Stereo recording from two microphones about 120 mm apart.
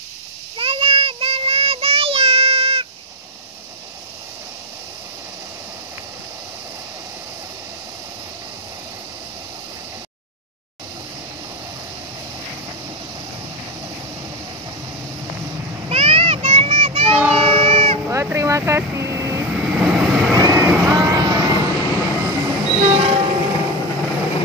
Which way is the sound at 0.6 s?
50° right (ahead or behind).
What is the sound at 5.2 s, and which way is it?
Vehicle, 25° right (ahead or behind).